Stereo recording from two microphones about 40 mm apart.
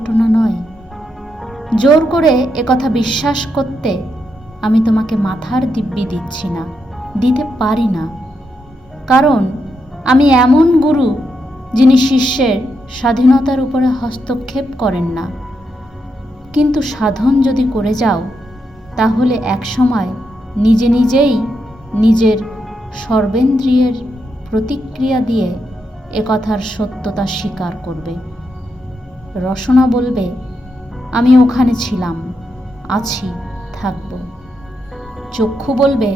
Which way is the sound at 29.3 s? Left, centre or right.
Centre.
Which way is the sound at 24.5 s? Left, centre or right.
Centre.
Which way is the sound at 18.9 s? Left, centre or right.
Centre.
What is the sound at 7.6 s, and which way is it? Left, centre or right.
A woman's voice, centre.